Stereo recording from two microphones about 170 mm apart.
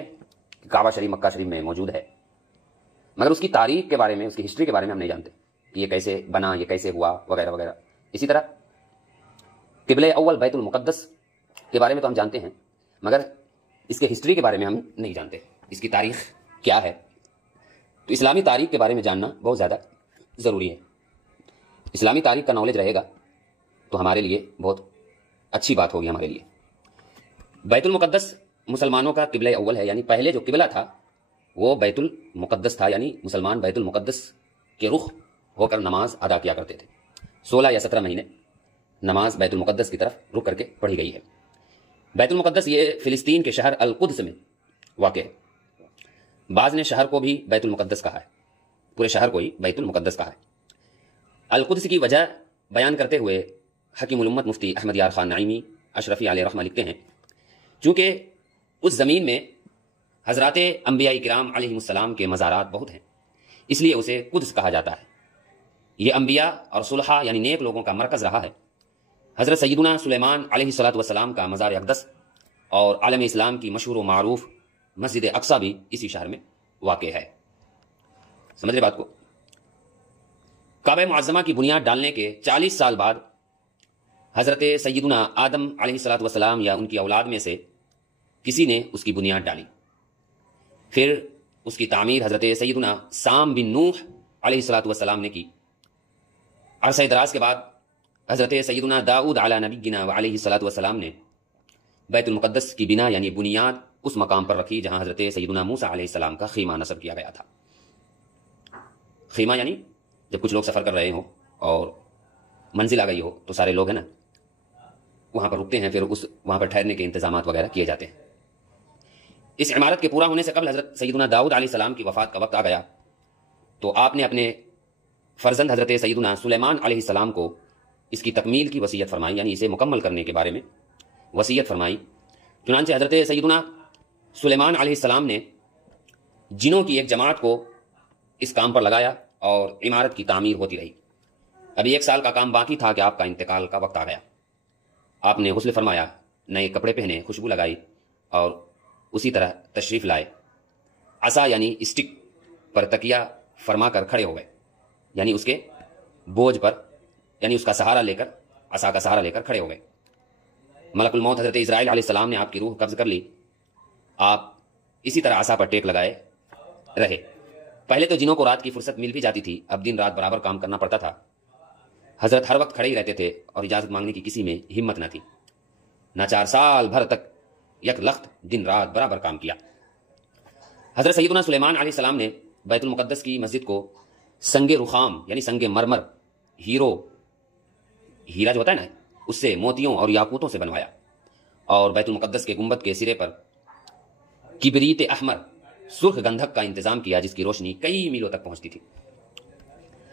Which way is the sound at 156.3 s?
35° right (ahead or behind).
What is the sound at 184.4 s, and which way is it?
Speech, 30° right (ahead or behind).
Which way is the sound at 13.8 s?
15° right (ahead or behind).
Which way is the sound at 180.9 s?
40° right (ahead or behind).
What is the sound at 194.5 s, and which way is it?
Speech, 35° right (ahead or behind).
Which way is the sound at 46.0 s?
40° right (ahead or behind).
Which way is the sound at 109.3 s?
45° right (ahead or behind).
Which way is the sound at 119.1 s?
45° right (ahead or behind).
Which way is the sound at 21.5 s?
30° right (ahead or behind).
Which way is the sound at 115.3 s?
45° right (ahead or behind).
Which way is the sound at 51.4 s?
40° right (ahead or behind).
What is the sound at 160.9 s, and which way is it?
A man's voice, 40° right (ahead or behind).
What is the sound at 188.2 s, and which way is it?
Speech, 45° right (ahead or behind).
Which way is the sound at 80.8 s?
45° right (ahead or behind).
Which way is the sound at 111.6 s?
40° right (ahead or behind).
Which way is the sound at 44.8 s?
35° right (ahead or behind).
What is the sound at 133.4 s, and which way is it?
A man's voice, 45° right (ahead or behind).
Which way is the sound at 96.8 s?
40° right (ahead or behind).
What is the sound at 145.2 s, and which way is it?
A man's voice, 40° right (ahead or behind).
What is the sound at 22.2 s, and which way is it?
Speech, 30° right (ahead or behind).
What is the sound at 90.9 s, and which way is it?
Speech, 45° right (ahead or behind).